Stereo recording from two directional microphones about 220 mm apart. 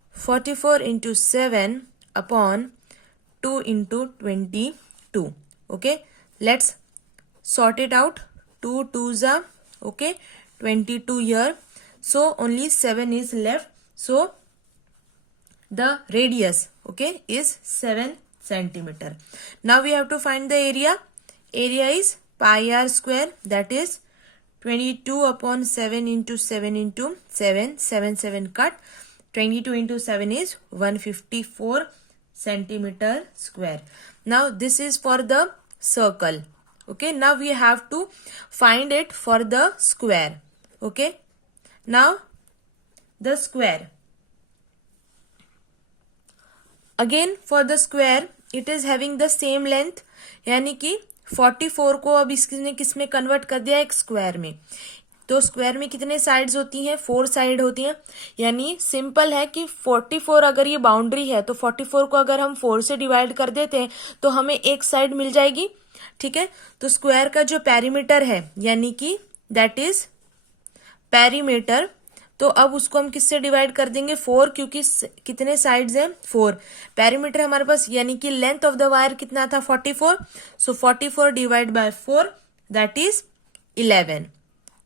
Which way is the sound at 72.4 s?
40° right (ahead or behind).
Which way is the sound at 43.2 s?
45° right (ahead or behind).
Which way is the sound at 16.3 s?
40° right (ahead or behind).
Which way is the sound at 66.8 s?
40° right (ahead or behind).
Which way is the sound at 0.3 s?
40° right (ahead or behind).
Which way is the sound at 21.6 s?
40° right (ahead or behind).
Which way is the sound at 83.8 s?
40° right (ahead or behind).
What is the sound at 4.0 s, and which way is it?
Speech, 50° right (ahead or behind).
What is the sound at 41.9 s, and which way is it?
Speech, 40° right (ahead or behind).